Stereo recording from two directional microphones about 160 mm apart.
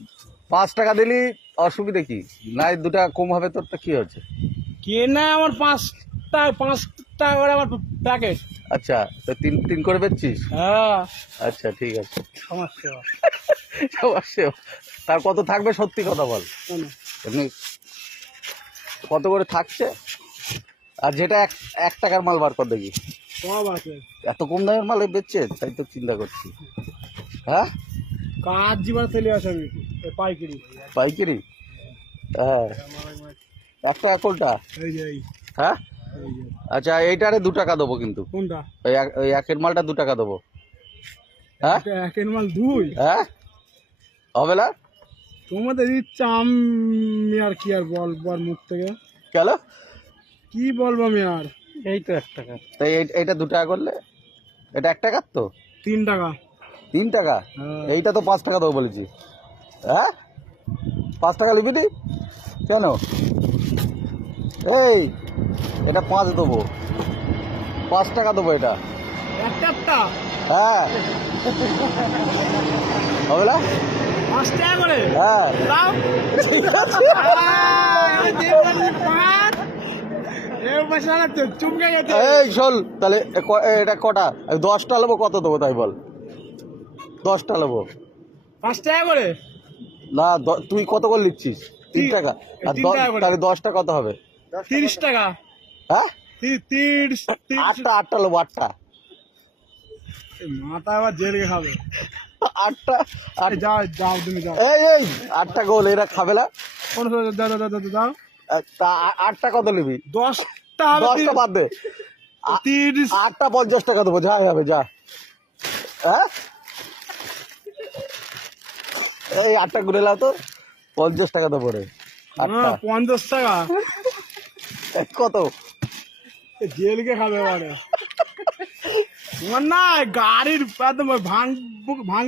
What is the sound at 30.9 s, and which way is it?
Speech, 25° left (ahead or behind).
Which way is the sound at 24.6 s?
25° left (ahead or behind).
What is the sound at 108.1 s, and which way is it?
Speech, 20° left (ahead or behind).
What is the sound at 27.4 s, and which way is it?
Speech, 30° left (ahead or behind).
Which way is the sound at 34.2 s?
20° left (ahead or behind).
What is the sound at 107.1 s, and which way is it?
Speech, 5° left (ahead or behind).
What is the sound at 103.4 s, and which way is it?
Speech, 20° left (ahead or behind).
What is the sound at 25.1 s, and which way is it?
A man's voice, 15° left (ahead or behind).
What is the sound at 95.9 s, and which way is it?
Speech, 25° left (ahead or behind).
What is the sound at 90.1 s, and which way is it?
A man's voice, 15° left (ahead or behind).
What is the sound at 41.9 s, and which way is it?
Speech, 35° right (ahead or behind).